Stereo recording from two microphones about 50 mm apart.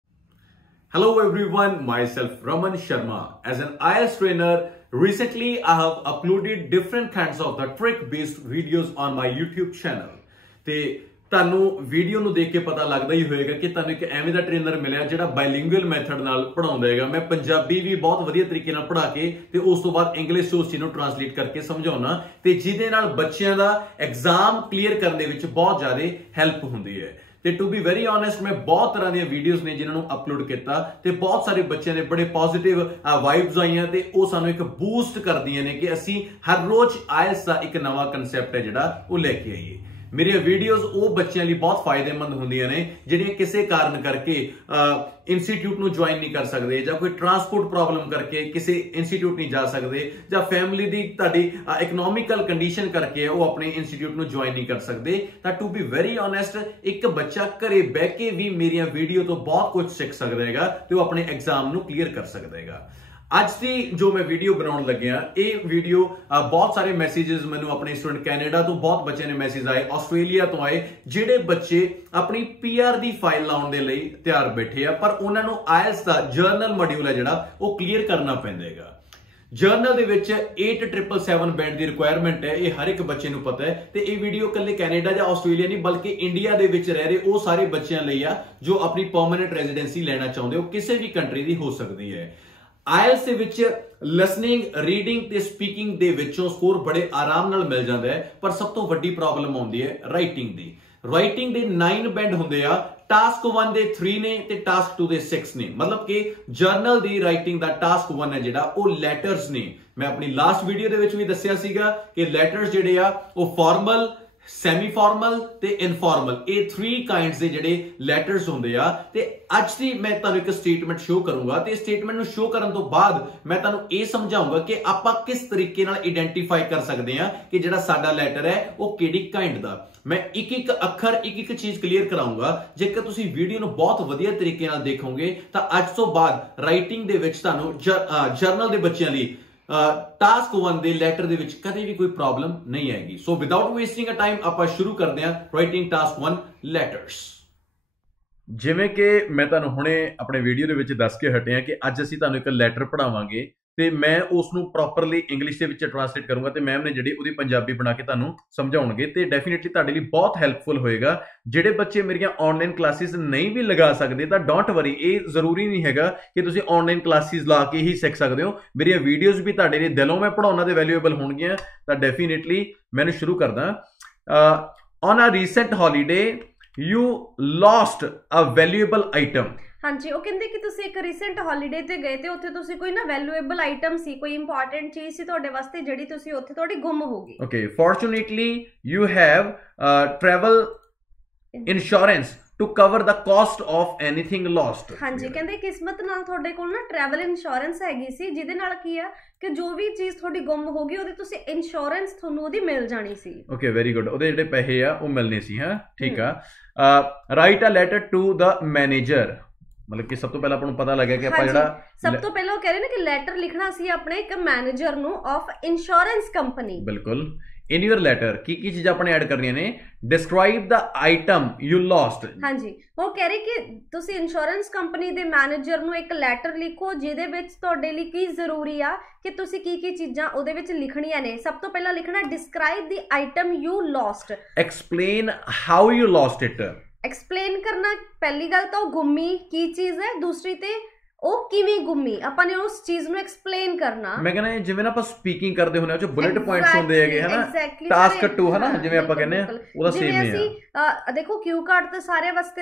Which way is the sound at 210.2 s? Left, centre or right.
Left.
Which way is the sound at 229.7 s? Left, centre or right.
Centre.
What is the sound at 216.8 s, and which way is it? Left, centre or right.
Speech, left.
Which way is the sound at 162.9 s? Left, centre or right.
Left.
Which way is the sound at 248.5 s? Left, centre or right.
Centre.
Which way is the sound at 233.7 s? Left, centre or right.
Centre.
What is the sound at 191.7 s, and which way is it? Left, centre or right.
Speech, left.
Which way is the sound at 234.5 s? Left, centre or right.
Left.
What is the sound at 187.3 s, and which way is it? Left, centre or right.
Speech, left.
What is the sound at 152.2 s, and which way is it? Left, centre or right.
Speech, left.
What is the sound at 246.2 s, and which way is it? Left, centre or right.
A woman's voice, centre.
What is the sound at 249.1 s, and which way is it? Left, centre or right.
Speech, left.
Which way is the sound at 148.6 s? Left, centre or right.
Left.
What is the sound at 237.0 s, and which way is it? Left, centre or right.
A woman's voice, centre.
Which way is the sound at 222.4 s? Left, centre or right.
Centre.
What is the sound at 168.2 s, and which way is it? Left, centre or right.
Speech, left.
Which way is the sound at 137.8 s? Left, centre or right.
Centre.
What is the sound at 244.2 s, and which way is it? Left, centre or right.
Speech, left.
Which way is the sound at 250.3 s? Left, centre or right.
Centre.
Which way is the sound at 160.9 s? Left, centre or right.
Left.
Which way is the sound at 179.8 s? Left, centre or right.
Centre.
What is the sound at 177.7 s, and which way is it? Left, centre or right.
Speech, centre.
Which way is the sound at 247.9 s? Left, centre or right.
Centre.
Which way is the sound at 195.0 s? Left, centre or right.
Centre.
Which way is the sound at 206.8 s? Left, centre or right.
Centre.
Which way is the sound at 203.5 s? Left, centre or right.
Left.